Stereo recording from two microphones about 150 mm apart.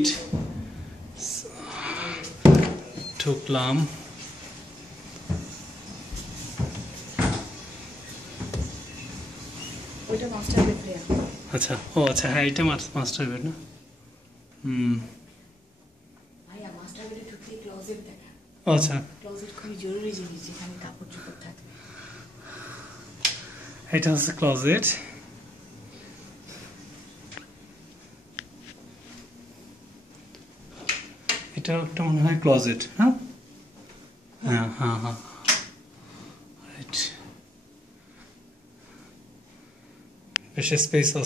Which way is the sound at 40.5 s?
5° right (ahead or behind).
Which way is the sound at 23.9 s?
15° right (ahead or behind).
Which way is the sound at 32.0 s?
20° right (ahead or behind).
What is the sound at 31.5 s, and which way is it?
Dishes, 10° right (ahead or behind).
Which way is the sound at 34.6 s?
10° right (ahead or behind).